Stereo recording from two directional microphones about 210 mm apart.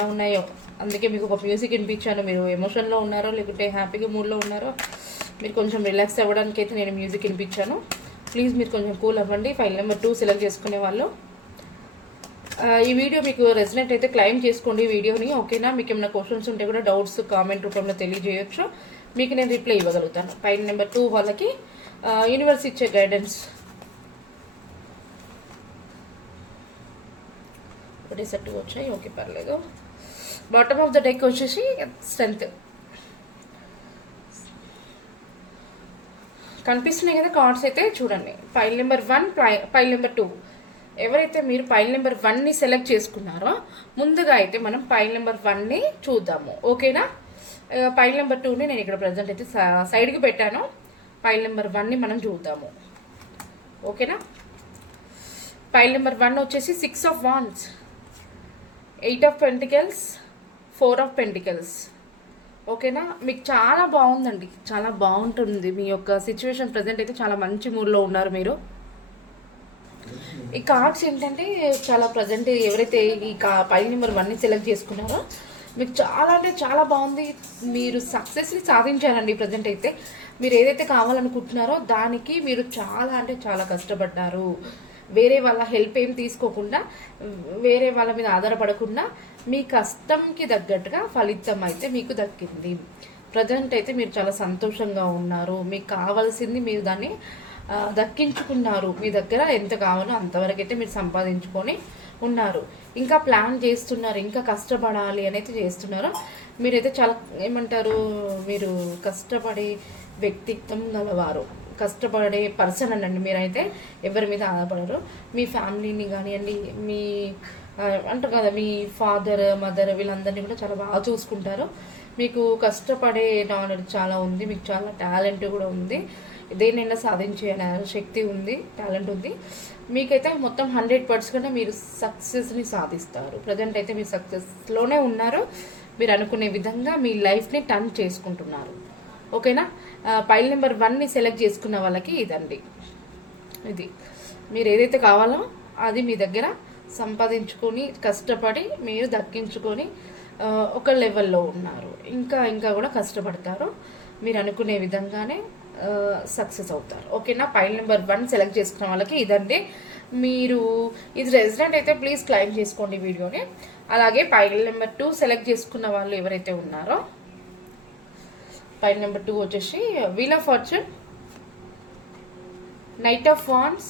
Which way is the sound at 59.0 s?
50° left (ahead or behind).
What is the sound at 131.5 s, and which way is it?
A woman's voice, 45° left (ahead or behind).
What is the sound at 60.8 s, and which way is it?
A woman's voice, 50° left (ahead or behind).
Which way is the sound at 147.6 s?
45° left (ahead or behind).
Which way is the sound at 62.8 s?
50° left (ahead or behind).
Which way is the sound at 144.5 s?
50° left (ahead or behind).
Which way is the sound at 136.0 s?
45° left (ahead or behind).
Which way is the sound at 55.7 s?
50° left (ahead or behind).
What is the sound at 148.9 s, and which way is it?
A woman's voice, 45° left (ahead or behind).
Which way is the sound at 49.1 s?
50° left (ahead or behind).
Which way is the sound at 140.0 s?
45° left (ahead or behind).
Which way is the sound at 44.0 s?
55° left (ahead or behind).